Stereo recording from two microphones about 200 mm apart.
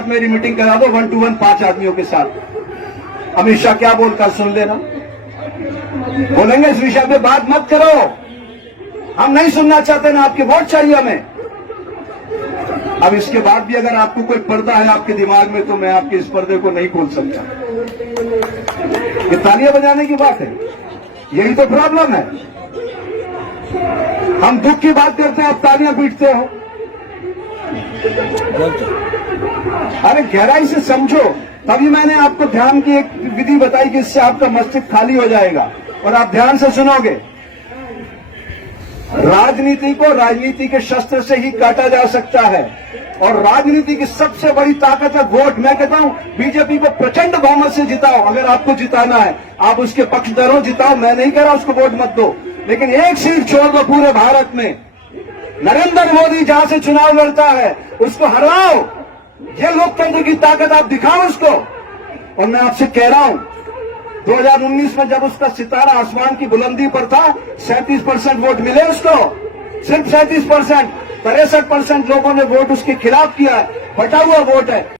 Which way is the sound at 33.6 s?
45° left (ahead or behind).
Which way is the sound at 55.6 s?
50° left (ahead or behind).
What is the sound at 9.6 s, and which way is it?
Speech, 45° left (ahead or behind).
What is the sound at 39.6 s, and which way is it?
Speech, 50° left (ahead or behind).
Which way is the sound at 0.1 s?
50° left (ahead or behind).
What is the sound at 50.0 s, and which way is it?
Speech, 45° left (ahead or behind).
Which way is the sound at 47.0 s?
50° left (ahead or behind).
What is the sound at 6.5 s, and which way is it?
Speech, 45° left (ahead or behind).